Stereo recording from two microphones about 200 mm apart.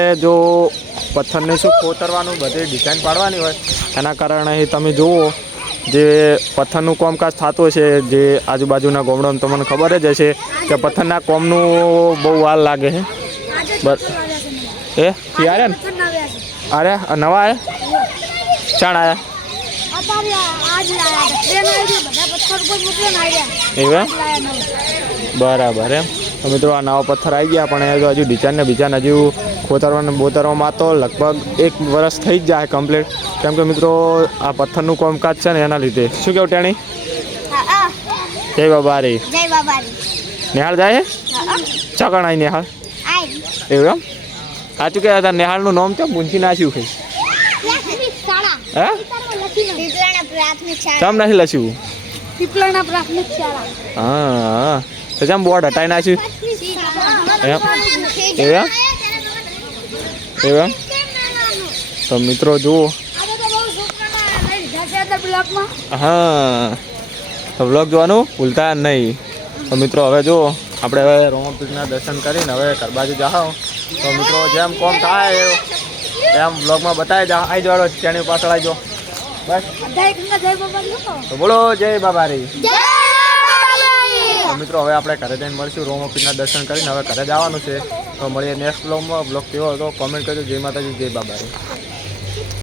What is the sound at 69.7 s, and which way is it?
Speech, 5° left (ahead or behind).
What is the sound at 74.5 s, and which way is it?
Speech, 10° left (ahead or behind).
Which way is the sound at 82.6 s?
15° left (ahead or behind).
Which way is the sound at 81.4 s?
Centre (ahead or behind).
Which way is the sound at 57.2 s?
60° left (ahead or behind).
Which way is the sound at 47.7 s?
20° right (ahead or behind).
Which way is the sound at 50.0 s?
35° right (ahead or behind).